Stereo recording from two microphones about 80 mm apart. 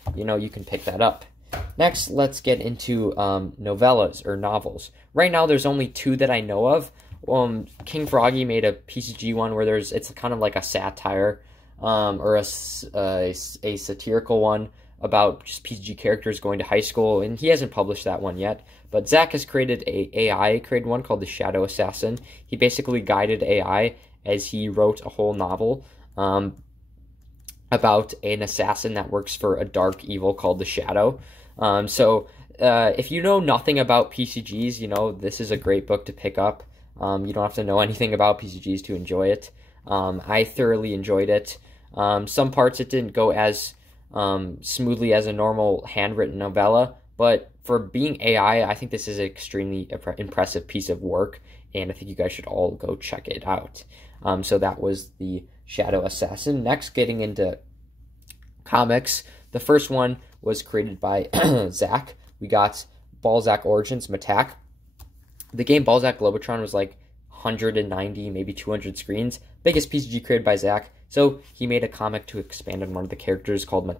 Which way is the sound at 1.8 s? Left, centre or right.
Right.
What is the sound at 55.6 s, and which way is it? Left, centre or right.
Speech, right.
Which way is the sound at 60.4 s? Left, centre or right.
Right.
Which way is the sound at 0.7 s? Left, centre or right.
Right.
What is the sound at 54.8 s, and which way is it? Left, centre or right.
Speech, right.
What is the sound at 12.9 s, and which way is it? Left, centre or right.
Speech, right.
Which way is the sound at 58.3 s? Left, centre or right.
Right.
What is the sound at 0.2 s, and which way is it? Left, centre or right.
Speech, right.